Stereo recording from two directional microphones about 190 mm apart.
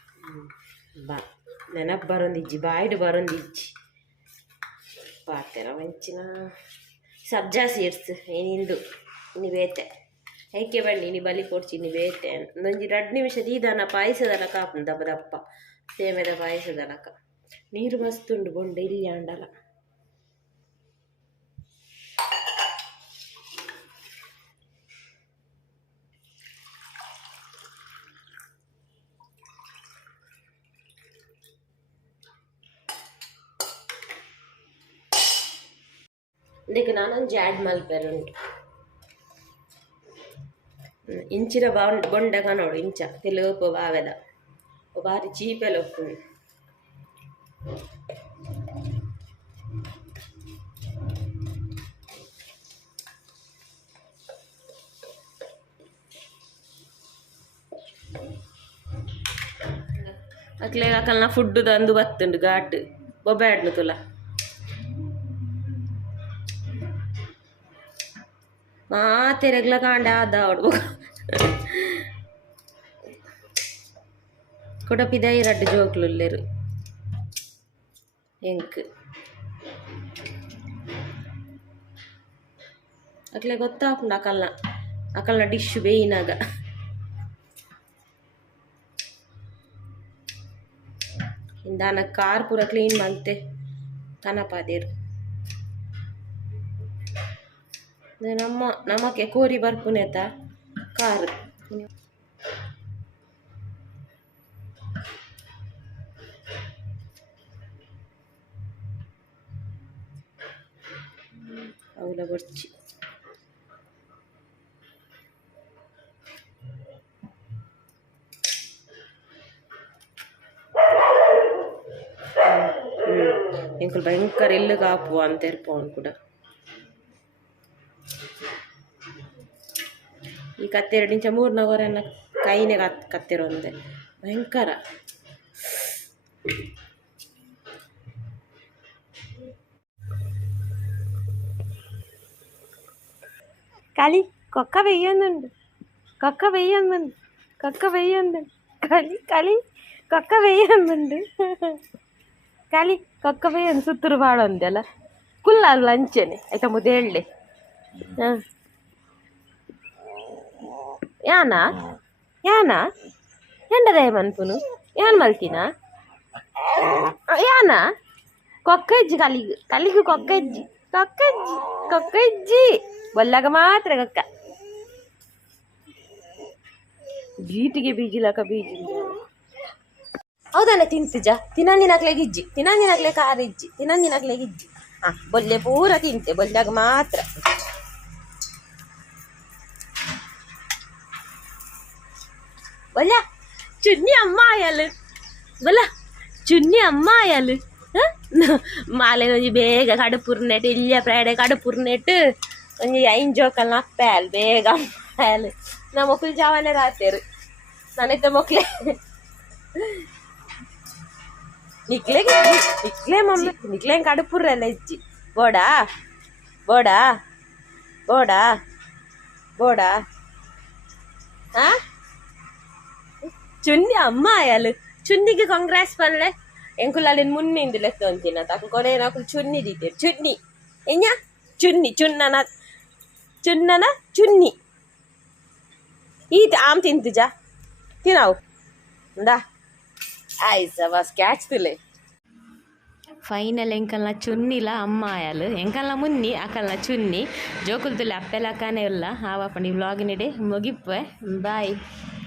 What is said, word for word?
ಬಾ ನೆನಪು ಬರೊಂದಿಜ್ಜಿ ಬಾಯ್ಡ್ ಬರೊಂದಿಜ್ಜಿ ಪಾತೆರ ವಂಚಿನ ಸಬ್ಜಾ ಸೀಡ್ಸ್ ಏನಿಂದು ನಿವೇತೆ ಹೇಗೆ ಬನ್ನಿ ನೀ ಬಲಿ ಕೊಡ್ಚಿ ನಿವೇತೆ ಒಂದೊಂದು ಎರಡು ನಿಮಿಷ ದೀದಾನ ಪಾಯಸದಲ್ಲ ಕಾಪು ದಪ್ಪ ದಪ್ಪ ಸೇಮೆದ ಪಾಯಸದಲಕ ನೀರು ಮಸ್ತುಂಡು ಬೊಂಡೆ ಇಲ್ಲಿ ಅಂಡಲ ಇದಕ್ಕೆ ನಾನೊಂದು ಆ್ಯಡ್ ಮಲ್ಪೆರುಂಟು ಇಂಚಿನ ಬಾಂಡ್ ಬೊಂಡಗ ನೋಡು ಇಂಚ ತೆಲುಪು ಬಾವೆದ ಬಾರಿ ಚೀಪೆಲ್ಲ ಒಪ್ಪುಂಡು ಅಕ್ಲೆ ಅಕಲ್ನ ಫುಡ್ ತಂದು ಬತ್ತುಂಡು ಘಾಟ್ ಬೊಬ್ಯಾಡ್ನು ತುಲ ಮಾತೆರೆಗ್ಲ ಕಾಂಡ ಆದ ಅವಡು ಕೊಡಪಿದಾಯಿ ರಡ್ಡು ಜೋಕ್ಲುಲ್ಲೆರು ಎಂಕ್ ಅಕ್ಲೆ ಗೊತ್ತಾಪುಂಡು ಅಕಲ್ನ ಅಕಲ್ನ ಡಿಶ್ ಬೇಯಿನಾಗ ಇಂದಾನ ಕಾರ್ ಪೂರ ಕ್ಲೀನ್ ಮಲ್ತೆ ತನಪಾದೇರು ನಮ್ಮ ನಮಕ್ಕೆ ಕೋರಿ ಬರ್ಪುನೇತ ಕಾರ್ ಅವಳ ಬರ್ಚಿ ఇంకలు భయంకర ఇల్లు కాపు అంతేర్పోను కూడా ಈ ಕತ್ತೆರಡು ಇಂಚ ಮೂರ್ನವರೆಲ್ಲ ಕೈನೇ ಕತ್ ಕತ್ತೆರೊಂದೆ ಭಯಂಕರ കളി കൊക്ക വെയ്യുന്നുണ്ട് കൊക്ക വെയ്യുന്നുണ്ട് കൊക്ക വെയ്യുന്നുണ്ട് കളി കളി കൊക്ക വെയ്യുന്നുണ്ട് കളി കൊക്ക വെയ്യുന്നു ಸುತ್ತೂರು ಬಾಳ ಒಂದಲ್ಲ ಕುಲ್ಲ ಅಂಚೆನೆ ಆಯ್ತಾ ಮುದ್ದೆ ಹೇಳಲೆ ಹಾಂ ಯಾನ ಯಾನ ಎಂಡದಯ ಮನ್ಪುನು ಯಾನ್ ಮಲ್ತಿನ ಯಾನ ಕೊಕ್ಕ ಇಜ್ಜಿ ಕಲಿಗು ಕಲಿಗು ಕೊಕ್ಕ ಇಜ್ಜಿ ಕೊಕ್ಕ ಇಜ್ಜಿ ಕೊಕ್ಕ ಇಜ್ಜಿ ಒಲ್ಲಾಗ ಮಾತ್ರ ಕೊಕ್ಕ ಬೀಟಿಗೆ ಬೀಜಿಲಕ ಬೀಜಿ ಹೌದಲ್ಲ ತಿಂತಿಜ ತಿನ್ನಂದಿನಕ್ಲೆಗೆ ಇಜ್ಜಿ ತಿನ್ನಂದಿನಕ್ಲೆ ಕಾರ ಇಜ್ಜಿ ತಿನ್ನಂದಿನಕ್ಲೆಗೆ ಇಜ್ಜಿ ಹಾಂ ಬೊಲ್ಲೆ ಪೂರ ತಿಂತೆ ಬೊಲ್ಲಾಗ ಮಾತ್ರ ಬೊಲ್ಲ ಚುನ್ನಿ ಅಮ್ಮ ಆಯಲು ಬೊಲ್ಲ ಚುನ್ನಿ ಅಮ್ಮ ಆಯಲು ಮಾಲೆ ಒಂಜಿ ಬೇಗ ಕಡುಪುರ್ನೆಟ್ ಇಲ್ಲಿಯ ಫ್ರೈಡೆ ಕಡುಪುರ್ನೆಟ್ ಒಂಜಿ ಐನ್ ಜೋಕಲ್ನ ಅಪ್ಪಾಯಲ್ ಬೇಗ ಆಯಲು ನಾ ಮೊಕ್ಕಲು ಜಾವನೆ ರಾತೇರು ನಾನಿದ್ದ ಮೊಕ್ಲೆ ನಿಕ್ಲೆಗೆ ನಿಕ್ಲೆ ಮಮ್ಮಿ ನಿಕ್ಲೆ ಕಡುಪುರ್ರೆಲ್ಲ ಇಜ್ಜಿ ಬೋಡಾ ಬೋಡಾ ಬೋಡಾ ಬೋಡಾ ಹಾಂ ಚುನ್ನಿ ಅಮ್ಮ ಆಯಲು ಚುನ್ನಿಗೆ ಕಾಂಗ್ರೆಸ್ ಪನ್ಲೆ ಎಂಕುಲ್ ಅಲ್ಲಿ ಮುನ್ನಿಂದ ಲೆಕ್ಕ ಅಂತಿನ ತಾಕು ಕೊನೆ ನಾಕು ಚುನ್ನಿ ದೀತೀರಿ ಚುನ್ನಿ ಎಂಜ ಚುನ್ನಿ ಚುನ್ನನ ಚುನ್ನನ ಚುನ್ನಿ ಈತ ಆಮ್ ತಿಂತಿಜ ತಿನ್ನಾವು ಇಂದಾ ಆಯ್ಸ ಬಸ್ ಕ್ಯಾಚ್ ತಿಲೆ ಫೈನಲ್ ಎಂಕಲ್ನ ಚುನ್ನಿಲ ಅಮ್ಮ ಆಯಲು ಎಂಕಲ್ನ ಮುನ್ನಿ ಅಕಲ್ನ ಚುನ್ನಿ ಜೋಕುಲ್ ತುಲೆ ಅಪ್ಪೆಲ ಕಾನೆ ಇಲ್ಲ ಆವ ಪಂಡಿ ವ್ಲಾಗ್ ನೆಡೆ ಮುಗಿಪ್ಪೆ ಬಾಯ್.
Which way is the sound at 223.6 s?
10° left (ahead or behind).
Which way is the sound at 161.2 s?
15° right (ahead or behind).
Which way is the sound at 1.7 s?
60° right (ahead or behind).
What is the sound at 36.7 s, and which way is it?
A woman's voice, 55° right (ahead or behind).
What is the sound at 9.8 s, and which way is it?
Speech, 50° right (ahead or behind).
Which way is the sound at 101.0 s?
65° right (ahead or behind).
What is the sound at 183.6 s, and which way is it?
A woman's voice, 15° left (ahead or behind).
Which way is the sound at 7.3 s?
55° right (ahead or behind).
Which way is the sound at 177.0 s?
10° right (ahead or behind).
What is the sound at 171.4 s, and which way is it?
A woman's voice, 5° right (ahead or behind).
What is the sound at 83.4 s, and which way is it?
Speech, 45° right (ahead or behind).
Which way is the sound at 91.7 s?
45° right (ahead or behind).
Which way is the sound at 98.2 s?
45° right (ahead or behind).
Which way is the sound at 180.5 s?
15° left (ahead or behind).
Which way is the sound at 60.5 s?
65° right (ahead or behind).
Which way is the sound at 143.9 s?
10° right (ahead or behind).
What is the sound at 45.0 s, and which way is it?
A woman's voice, 60° right (ahead or behind).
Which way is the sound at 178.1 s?
5° right (ahead or behind).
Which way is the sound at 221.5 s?
20° left (ahead or behind).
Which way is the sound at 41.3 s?
55° right (ahead or behind).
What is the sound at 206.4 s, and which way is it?
A woman's voice, 15° left (ahead or behind).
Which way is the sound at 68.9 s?
50° right (ahead or behind).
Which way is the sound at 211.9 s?
10° left (ahead or behind).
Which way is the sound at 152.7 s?
10° right (ahead or behind).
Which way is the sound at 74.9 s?
55° right (ahead or behind).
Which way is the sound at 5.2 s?
60° right (ahead or behind).